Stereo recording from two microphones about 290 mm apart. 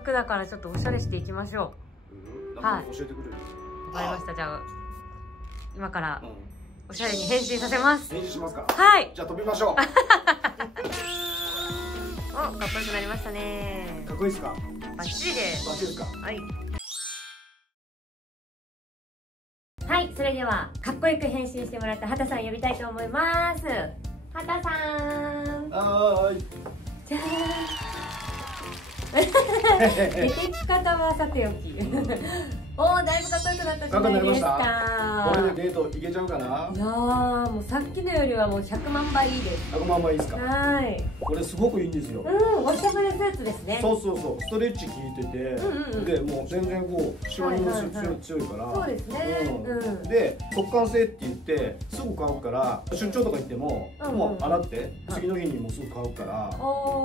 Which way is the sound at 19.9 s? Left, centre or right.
Centre.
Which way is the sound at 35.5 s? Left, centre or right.
Centre.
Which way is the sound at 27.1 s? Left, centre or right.
Centre.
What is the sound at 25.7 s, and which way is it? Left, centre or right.
Music, centre.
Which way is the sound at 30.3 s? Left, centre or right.
Centre.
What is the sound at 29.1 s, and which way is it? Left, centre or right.
A woman's voice, centre.